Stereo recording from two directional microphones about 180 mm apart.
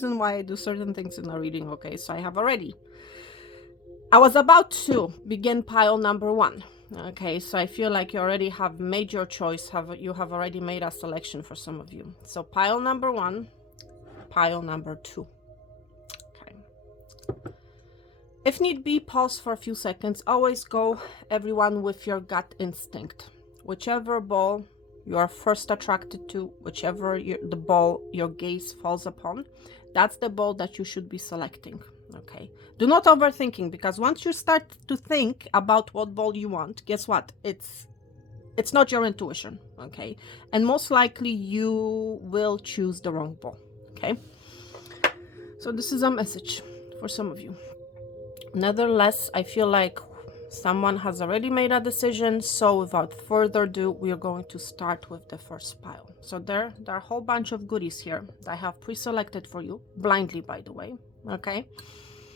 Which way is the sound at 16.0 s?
35° left (ahead or behind).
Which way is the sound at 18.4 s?
30° left (ahead or behind).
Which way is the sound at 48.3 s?
30° left (ahead or behind).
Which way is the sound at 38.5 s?
30° left (ahead or behind).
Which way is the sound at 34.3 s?
15° left (ahead or behind).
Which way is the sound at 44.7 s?
15° left (ahead or behind).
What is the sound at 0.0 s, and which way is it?
Speech, 15° left (ahead or behind).